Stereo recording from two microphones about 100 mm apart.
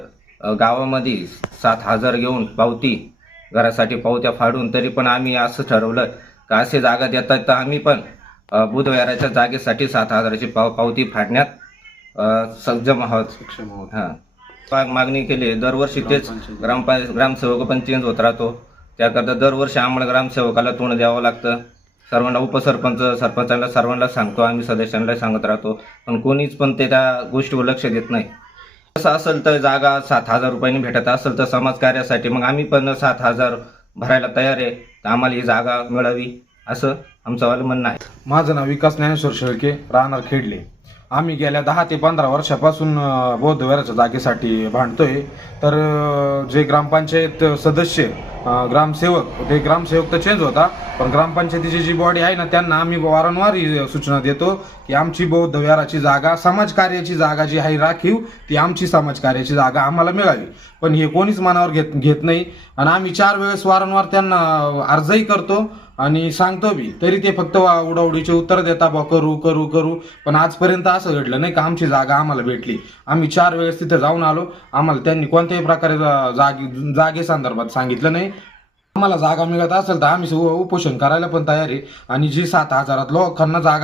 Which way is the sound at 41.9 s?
35° left (ahead or behind).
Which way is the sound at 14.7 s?
15° left (ahead or behind).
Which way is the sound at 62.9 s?
45° left (ahead or behind).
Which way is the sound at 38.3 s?
35° left (ahead or behind).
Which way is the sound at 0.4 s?
20° left (ahead or behind).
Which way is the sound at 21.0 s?
15° left (ahead or behind).